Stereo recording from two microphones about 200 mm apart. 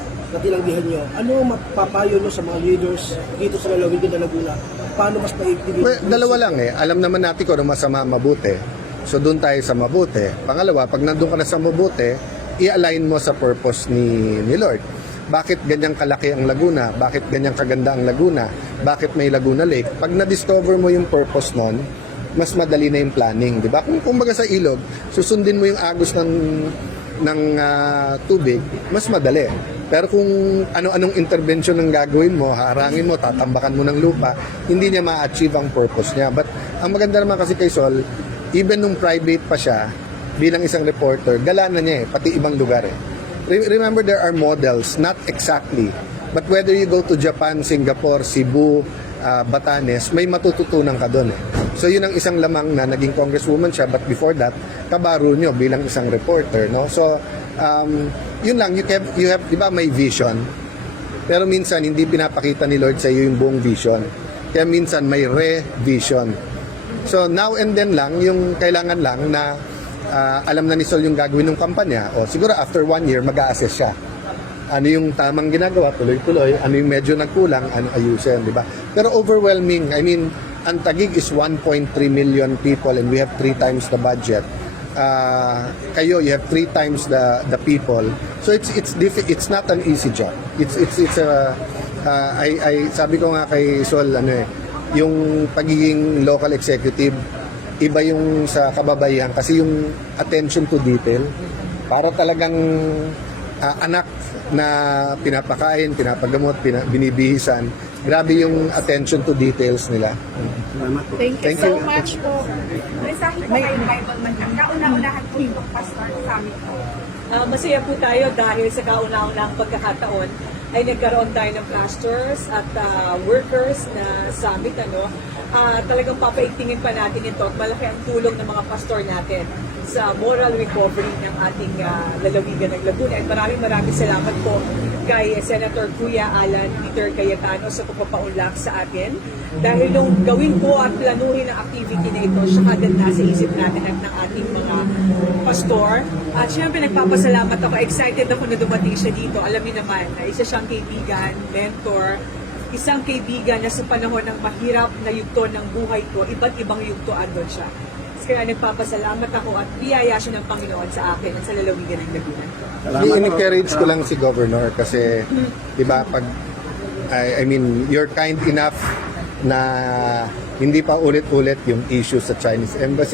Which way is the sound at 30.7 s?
45° left (ahead or behind).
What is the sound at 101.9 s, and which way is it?
Speech, 30° left (ahead or behind).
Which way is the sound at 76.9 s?
40° left (ahead or behind).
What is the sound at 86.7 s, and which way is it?
Speech, 40° left (ahead or behind).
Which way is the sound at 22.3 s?
35° left (ahead or behind).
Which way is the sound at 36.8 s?
50° left (ahead or behind).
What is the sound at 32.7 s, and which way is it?
A man's voice, 55° left (ahead or behind).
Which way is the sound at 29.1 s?
35° left (ahead or behind).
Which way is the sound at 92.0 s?
45° left (ahead or behind).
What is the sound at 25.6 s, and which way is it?
A man's voice, 50° left (ahead or behind).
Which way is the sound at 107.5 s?
60° left (ahead or behind).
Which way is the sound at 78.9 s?
35° left (ahead or behind).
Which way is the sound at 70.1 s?
50° left (ahead or behind).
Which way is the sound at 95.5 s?
40° left (ahead or behind).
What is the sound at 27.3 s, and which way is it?
A man's voice, 45° left (ahead or behind).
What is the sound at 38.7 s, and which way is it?
A man's voice, 45° left (ahead or behind).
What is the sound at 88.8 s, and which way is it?
Speech, 45° left (ahead or behind).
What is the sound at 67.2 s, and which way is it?
A man's voice, 40° left (ahead or behind).